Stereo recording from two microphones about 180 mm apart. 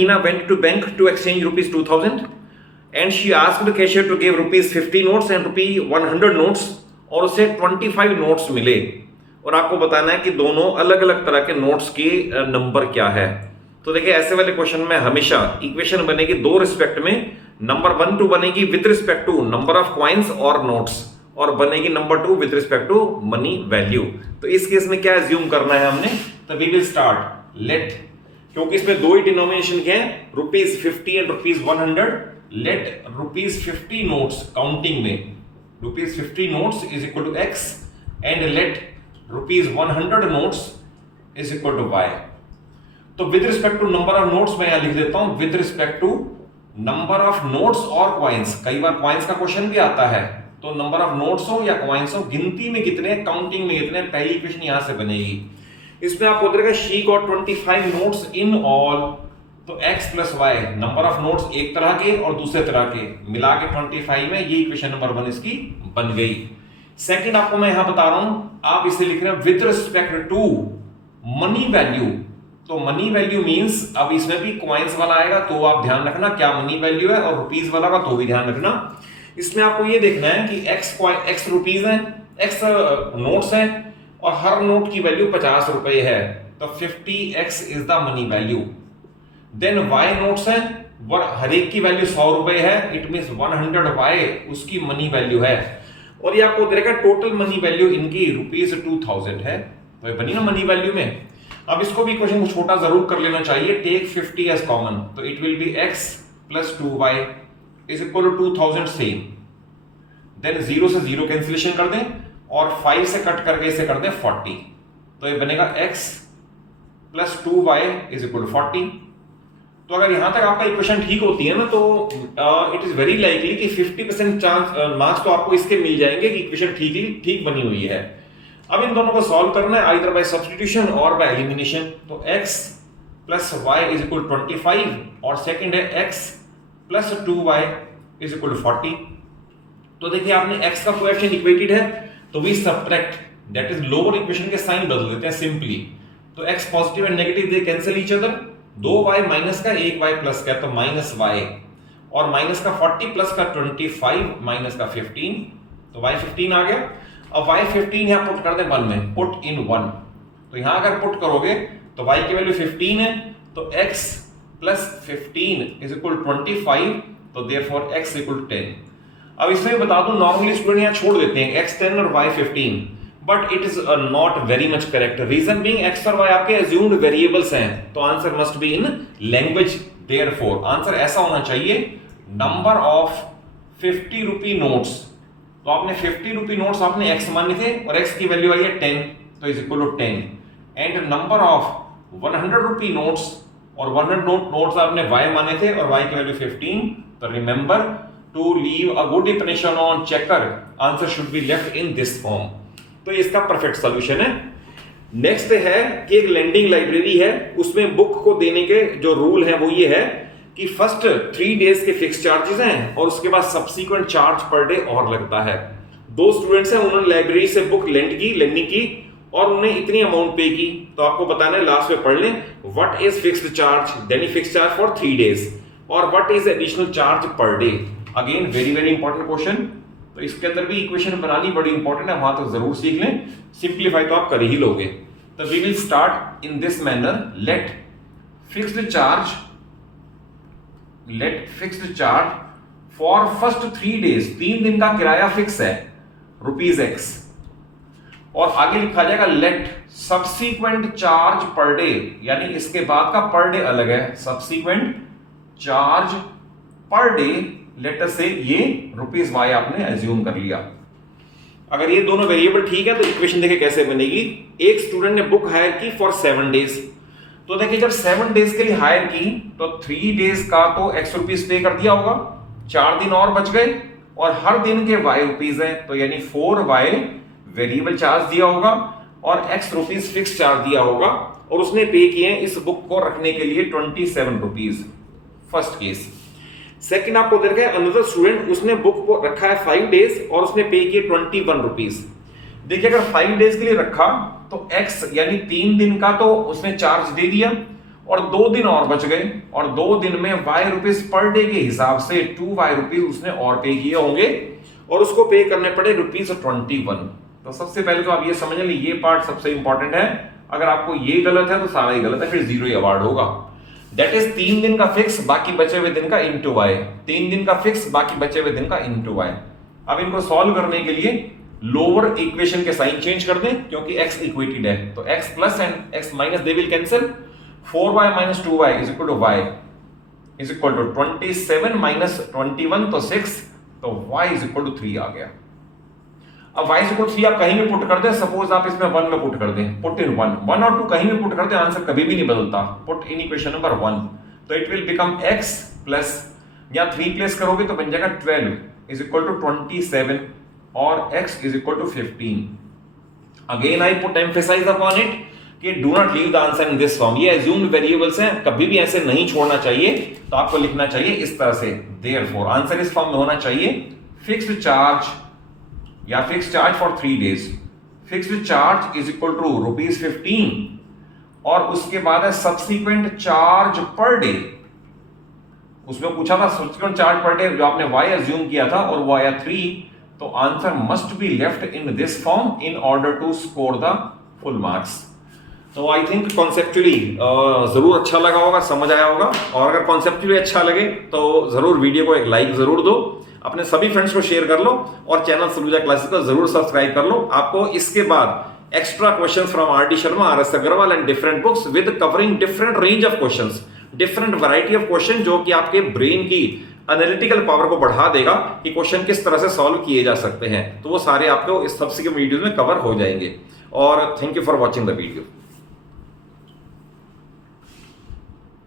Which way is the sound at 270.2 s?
15° left (ahead or behind).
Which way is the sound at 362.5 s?
20° left (ahead or behind).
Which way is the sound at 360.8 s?
20° left (ahead or behind).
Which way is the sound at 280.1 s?
35° left (ahead or behind).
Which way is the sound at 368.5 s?
15° left (ahead or behind).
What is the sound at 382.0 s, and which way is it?
Speech, 15° left (ahead or behind).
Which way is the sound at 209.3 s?
45° left (ahead or behind).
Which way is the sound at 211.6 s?
50° left (ahead or behind).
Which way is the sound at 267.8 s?
25° left (ahead or behind).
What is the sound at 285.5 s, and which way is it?
A man's voice, 30° left (ahead or behind).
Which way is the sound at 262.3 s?
45° left (ahead or behind).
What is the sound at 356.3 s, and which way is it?
A man's voice, 35° left (ahead or behind).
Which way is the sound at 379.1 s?
15° left (ahead or behind).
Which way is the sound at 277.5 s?
10° left (ahead or behind).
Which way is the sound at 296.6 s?
20° left (ahead or behind).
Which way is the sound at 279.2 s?
15° left (ahead or behind).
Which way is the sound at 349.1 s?
15° left (ahead or behind).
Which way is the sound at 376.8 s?
15° left (ahead or behind).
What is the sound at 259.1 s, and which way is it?
A man's voice, 15° left (ahead or behind).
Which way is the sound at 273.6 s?
20° left (ahead or behind).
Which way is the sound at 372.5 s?
15° left (ahead or behind).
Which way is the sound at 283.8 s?
10° left (ahead or behind).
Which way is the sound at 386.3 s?
40° left (ahead or behind).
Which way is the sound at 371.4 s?
20° left (ahead or behind).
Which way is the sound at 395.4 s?
25° left (ahead or behind).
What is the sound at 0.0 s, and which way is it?
A man's voice, 15° left (ahead or behind).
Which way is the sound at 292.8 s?
20° left (ahead or behind).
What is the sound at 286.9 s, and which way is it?
Speech, 50° left (ahead or behind).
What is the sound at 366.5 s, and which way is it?
A man's voice, 15° left (ahead or behind).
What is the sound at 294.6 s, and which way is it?
A man's voice, 15° left (ahead or behind).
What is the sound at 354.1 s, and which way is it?
A man's voice, 35° left (ahead or behind).